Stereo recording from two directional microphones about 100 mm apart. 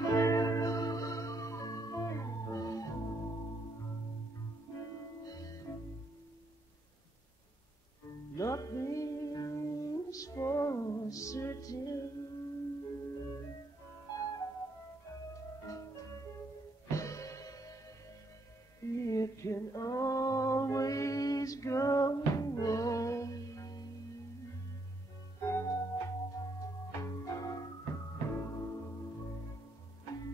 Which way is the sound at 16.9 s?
30° left (ahead or behind).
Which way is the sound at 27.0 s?
30° left (ahead or behind).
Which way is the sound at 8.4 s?
35° left (ahead or behind).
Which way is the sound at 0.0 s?
35° left (ahead or behind).